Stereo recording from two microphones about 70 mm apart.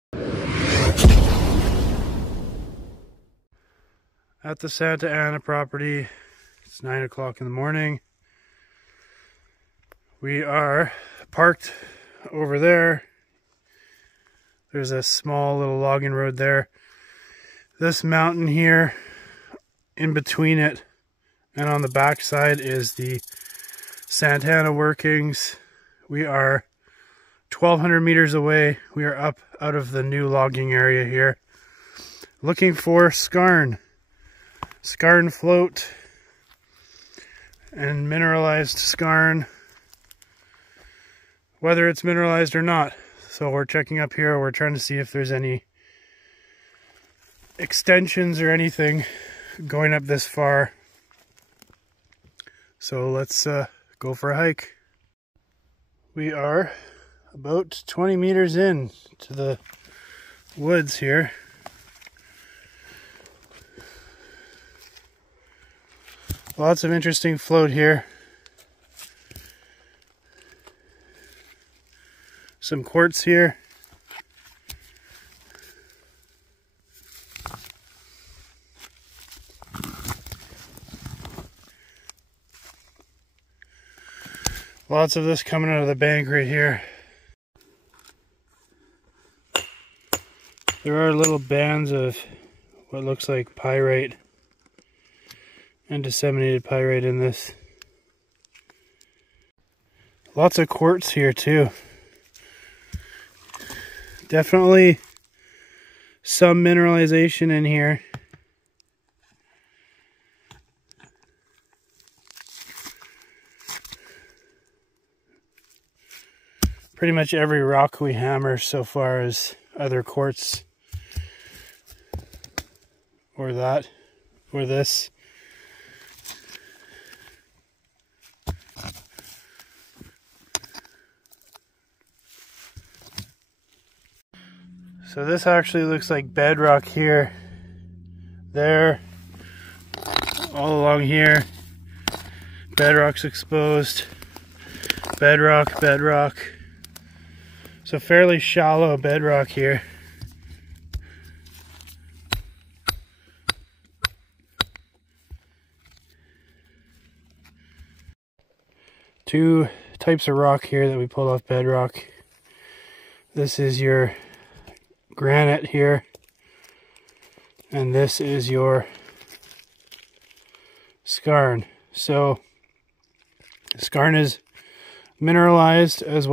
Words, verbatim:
At the Santa Ana property, it's nine o'clock in the morning. We are parked over there. There's a small little logging road there. This mountain here, in between it and on the back side is the Santa Ana workings. We are twelve hundred meters away. We are up out of the new logging area here, looking for skarn. Skarn float and mineralized skarn, whether it's mineralized or not. So we're checking up here. We're trying to see if there's any extensions or anything going up this far. So let's uh, go for a hike. We are about twenty meters in to the woods here. Lots of interesting float here. Some quartz here. Lots of this coming out of the bank right here. There are little bands of what looks like pyrite and disseminated pyrite in this. Lots of quartz here too. Definitely some mineralization in here. Pretty much every rock we hammer so far is either quartz or that or this. So this actually looks like bedrock here, there, all along here. Bedrock's exposed. Bedrock, bedrock. So fairly shallow bedrock here. Two types of rock here that we pulled off bedrock. This is your granite here, and this is your skarn. So skarn is mineralized as well.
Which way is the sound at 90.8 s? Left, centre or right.
Centre.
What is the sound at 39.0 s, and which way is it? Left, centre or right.
Speech, left.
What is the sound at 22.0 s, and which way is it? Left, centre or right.
Speech, left.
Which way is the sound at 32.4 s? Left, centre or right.
Left.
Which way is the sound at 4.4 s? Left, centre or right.
Centre.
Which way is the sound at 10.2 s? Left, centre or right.
Left.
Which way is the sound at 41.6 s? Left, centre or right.
Left.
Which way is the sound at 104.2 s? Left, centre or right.
Left.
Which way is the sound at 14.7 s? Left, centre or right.
Left.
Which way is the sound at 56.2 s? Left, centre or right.
Centre.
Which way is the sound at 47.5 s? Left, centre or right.
Left.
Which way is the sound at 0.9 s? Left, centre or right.
Centre.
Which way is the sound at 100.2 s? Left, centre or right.
Left.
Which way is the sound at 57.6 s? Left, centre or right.
Centre.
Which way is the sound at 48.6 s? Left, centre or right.
Left.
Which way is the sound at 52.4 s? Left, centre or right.
Left.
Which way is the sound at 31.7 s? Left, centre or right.
Left.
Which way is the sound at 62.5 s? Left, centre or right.
Centre.